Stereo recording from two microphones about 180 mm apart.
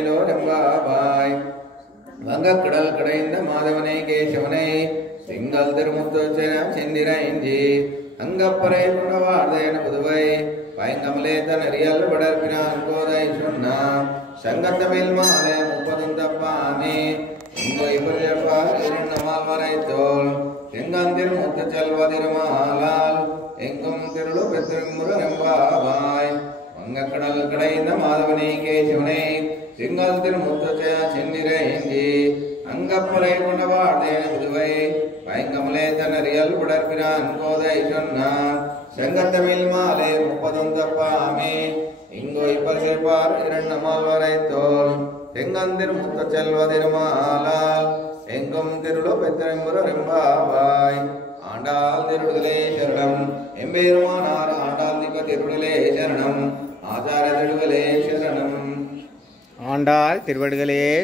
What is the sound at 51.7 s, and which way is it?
Mantra, 30° right (ahead or behind).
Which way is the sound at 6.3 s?
65° right (ahead or behind).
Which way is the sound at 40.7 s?
50° right (ahead or behind).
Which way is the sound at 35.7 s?
65° right (ahead or behind).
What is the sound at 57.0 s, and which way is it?
Speech, 55° right (ahead or behind).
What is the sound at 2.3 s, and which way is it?
Speech, 65° right (ahead or behind).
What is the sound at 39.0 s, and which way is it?
Speech, 50° right (ahead or behind).